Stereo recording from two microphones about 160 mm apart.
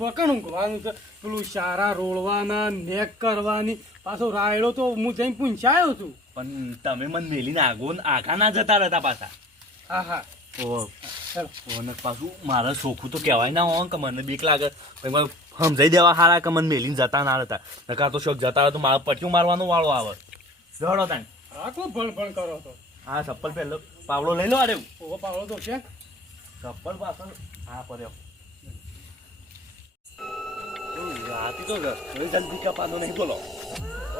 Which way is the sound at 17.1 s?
20° right (ahead or behind).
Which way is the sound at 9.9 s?
10° right (ahead or behind).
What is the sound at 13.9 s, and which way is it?
A man's voice, 40° right (ahead or behind).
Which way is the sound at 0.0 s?
25° right (ahead or behind).